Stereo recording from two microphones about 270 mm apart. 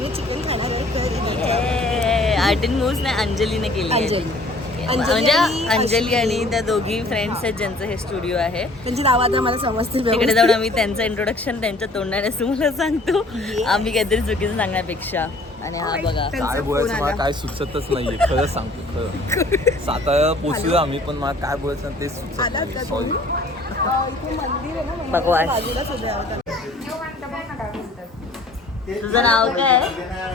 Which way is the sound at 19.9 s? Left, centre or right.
Right.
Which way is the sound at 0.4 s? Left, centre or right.
Right.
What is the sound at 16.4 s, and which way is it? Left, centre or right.
Speech, centre.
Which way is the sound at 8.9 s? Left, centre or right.
Right.